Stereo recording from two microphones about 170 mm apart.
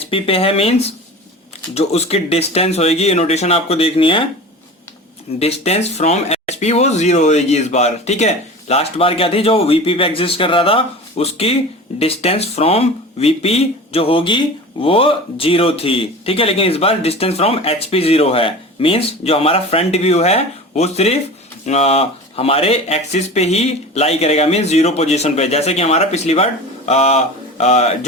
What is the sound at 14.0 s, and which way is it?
Speech, 30° left (ahead or behind).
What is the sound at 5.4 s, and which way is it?
Speech, 40° left (ahead or behind).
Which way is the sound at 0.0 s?
35° left (ahead or behind).